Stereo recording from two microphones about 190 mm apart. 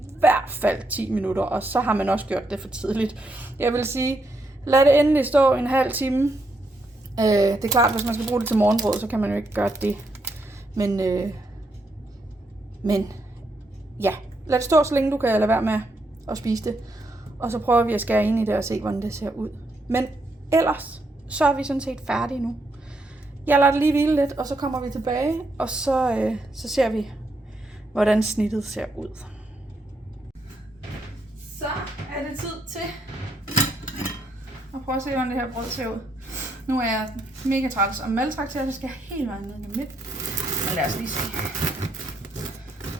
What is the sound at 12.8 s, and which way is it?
A woman's voice, 20° right (ahead or behind).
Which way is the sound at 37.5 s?
10° right (ahead or behind).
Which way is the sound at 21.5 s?
5° right (ahead or behind).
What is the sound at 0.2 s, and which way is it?
A woman's voice, 10° right (ahead or behind).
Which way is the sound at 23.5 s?
10° right (ahead or behind).